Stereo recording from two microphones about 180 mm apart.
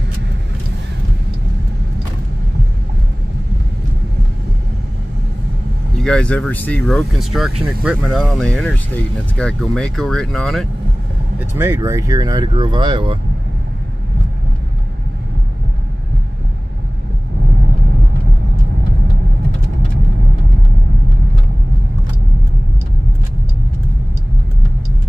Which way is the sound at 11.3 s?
15° right (ahead or behind).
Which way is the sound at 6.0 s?
5° left (ahead or behind).